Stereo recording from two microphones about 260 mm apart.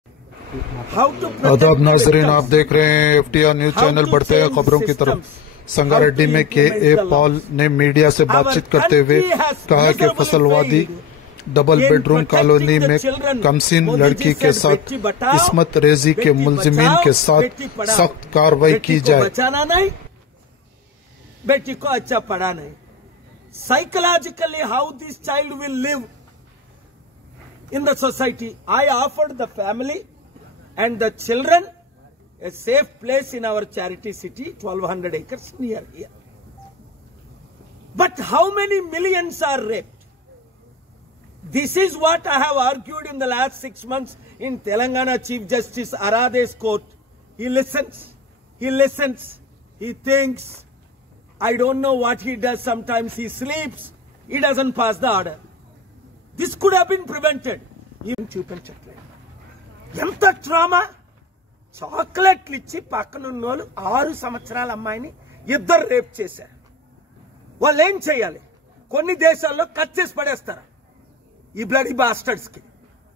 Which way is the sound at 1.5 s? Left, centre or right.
Left.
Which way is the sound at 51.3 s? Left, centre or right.
Centre.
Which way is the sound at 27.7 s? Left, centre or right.
Centre.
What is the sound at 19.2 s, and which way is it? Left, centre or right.
Speech, centre.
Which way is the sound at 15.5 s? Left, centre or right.
Left.